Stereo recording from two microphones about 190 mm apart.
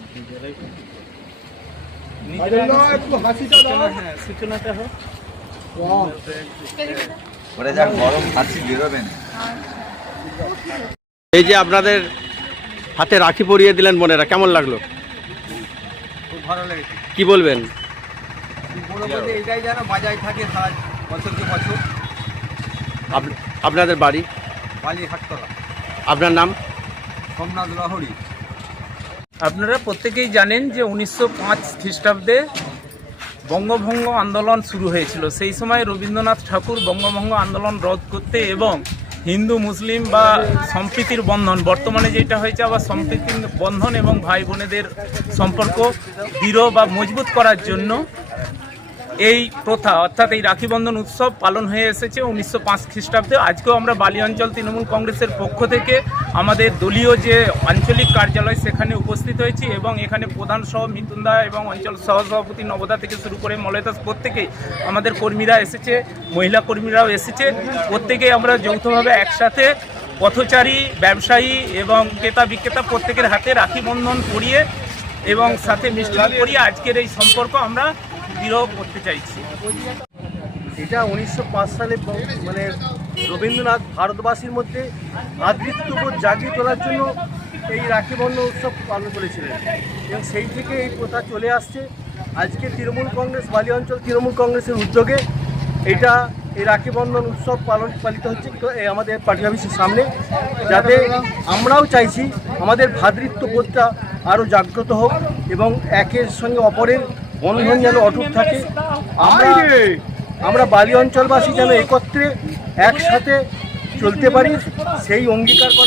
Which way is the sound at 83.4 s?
Centre (ahead or behind).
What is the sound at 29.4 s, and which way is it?
A man's voice, 5° right (ahead or behind).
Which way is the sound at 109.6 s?
70° right (ahead or behind).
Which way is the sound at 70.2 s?
5° right (ahead or behind).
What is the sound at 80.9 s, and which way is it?
Speech, centre (ahead or behind).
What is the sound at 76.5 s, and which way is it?
Speech, 5° right (ahead or behind).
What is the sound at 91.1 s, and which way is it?
Speech, centre (ahead or behind).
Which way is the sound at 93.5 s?
Centre (ahead or behind).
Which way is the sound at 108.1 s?
10° left (ahead or behind).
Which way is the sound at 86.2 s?
5° right (ahead or behind).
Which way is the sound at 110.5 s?
Centre (ahead or behind).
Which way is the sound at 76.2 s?
20° left (ahead or behind).